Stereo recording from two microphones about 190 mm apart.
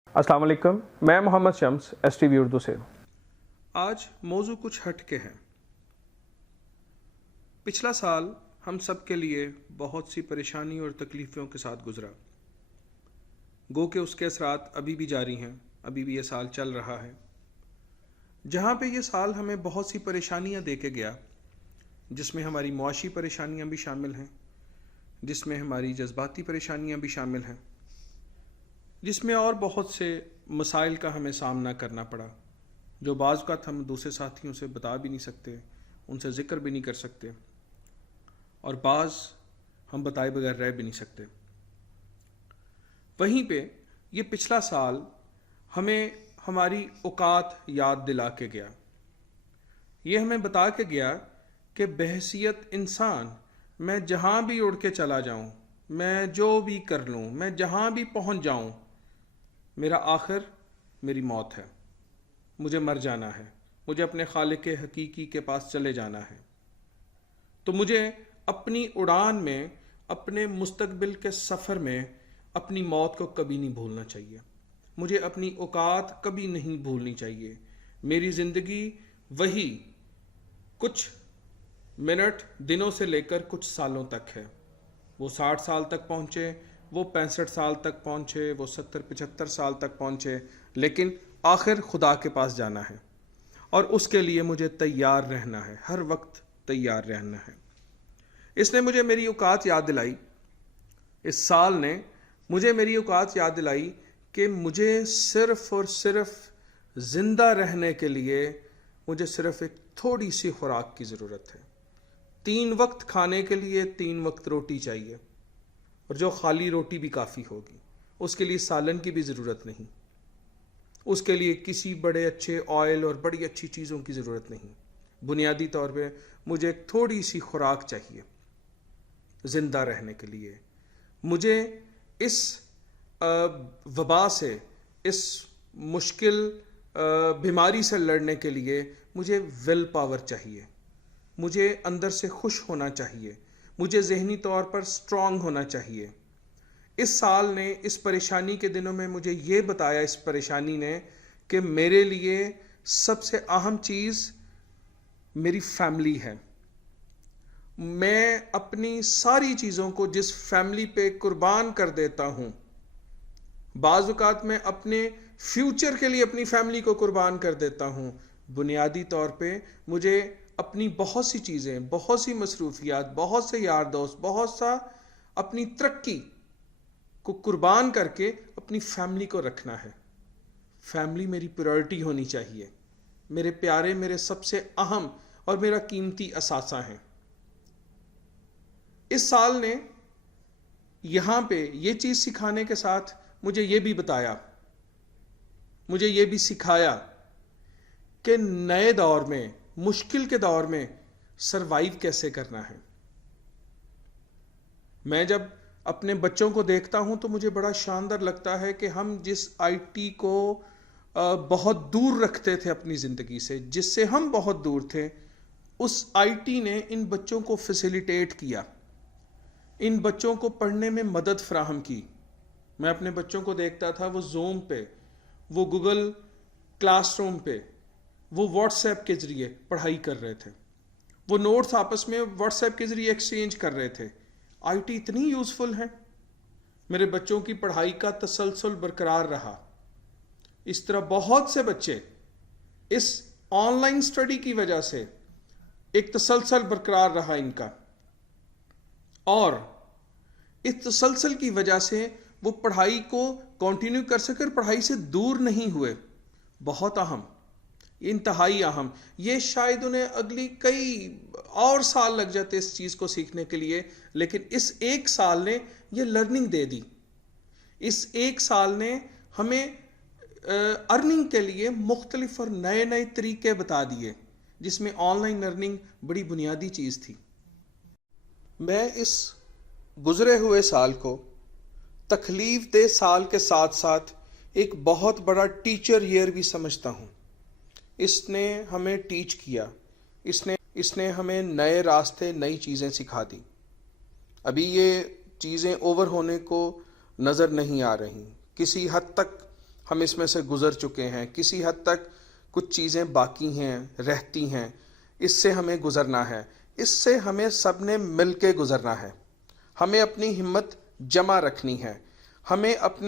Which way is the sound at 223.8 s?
25° left (ahead or behind).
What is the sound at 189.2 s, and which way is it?
A man's voice, 25° left (ahead or behind).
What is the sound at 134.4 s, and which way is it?
Speech, 20° left (ahead or behind).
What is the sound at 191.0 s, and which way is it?
A man's voice, 20° left (ahead or behind).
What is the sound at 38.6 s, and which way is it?
A man's voice, 30° left (ahead or behind).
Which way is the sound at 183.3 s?
20° left (ahead or behind).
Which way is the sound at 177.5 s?
20° left (ahead or behind).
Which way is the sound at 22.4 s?
15° left (ahead or behind).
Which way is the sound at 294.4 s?
15° left (ahead or behind).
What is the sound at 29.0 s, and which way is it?
A man's voice, 25° left (ahead or behind).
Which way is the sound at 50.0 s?
25° left (ahead or behind).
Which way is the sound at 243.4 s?
25° left (ahead or behind).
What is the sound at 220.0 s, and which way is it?
Speech, 20° left (ahead or behind).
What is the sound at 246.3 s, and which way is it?
Speech, 25° left (ahead or behind).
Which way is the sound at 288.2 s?
10° left (ahead or behind).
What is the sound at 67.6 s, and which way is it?
A man's voice, 25° left (ahead or behind).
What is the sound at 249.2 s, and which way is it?
Speech, 25° left (ahead or behind).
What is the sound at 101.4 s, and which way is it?
A man's voice, 15° left (ahead or behind).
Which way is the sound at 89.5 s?
20° left (ahead or behind).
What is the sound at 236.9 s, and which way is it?
A man's voice, 25° left (ahead or behind).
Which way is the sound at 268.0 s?
20° left (ahead or behind).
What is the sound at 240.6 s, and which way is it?
A man's voice, 25° left (ahead or behind).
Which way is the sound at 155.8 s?
15° left (ahead or behind).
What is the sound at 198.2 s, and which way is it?
A man's voice, 20° left (ahead or behind).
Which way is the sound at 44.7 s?
25° left (ahead or behind).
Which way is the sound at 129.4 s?
20° left (ahead or behind).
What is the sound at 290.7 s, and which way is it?
A man's voice, 10° left (ahead or behind).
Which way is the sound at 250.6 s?
25° left (ahead or behind).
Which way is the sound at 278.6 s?
15° left (ahead or behind).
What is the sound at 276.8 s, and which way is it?
Speech, 20° left (ahead or behind).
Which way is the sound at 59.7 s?
25° left (ahead or behind).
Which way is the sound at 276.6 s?
Centre (ahead or behind).